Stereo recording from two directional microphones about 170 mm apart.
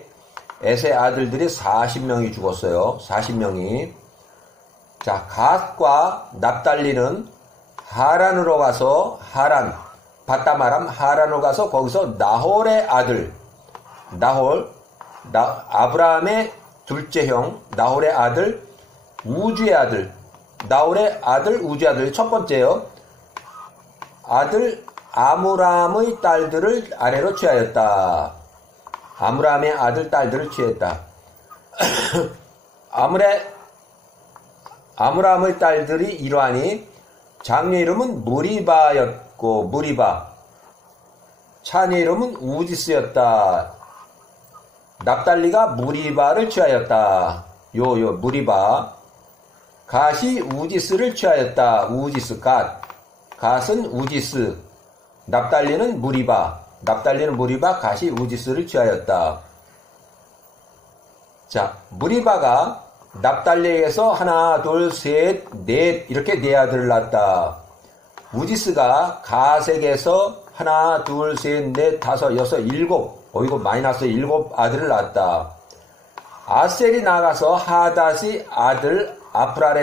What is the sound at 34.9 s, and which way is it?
A man's voice, 20° left (ahead or behind).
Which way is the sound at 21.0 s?
20° left (ahead or behind).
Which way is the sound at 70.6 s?
20° left (ahead or behind).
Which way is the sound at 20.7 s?
Centre (ahead or behind).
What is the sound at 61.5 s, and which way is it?
Speech, 20° left (ahead or behind).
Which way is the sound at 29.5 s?
Centre (ahead or behind).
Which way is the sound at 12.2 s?
Centre (ahead or behind).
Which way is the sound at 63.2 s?
20° left (ahead or behind).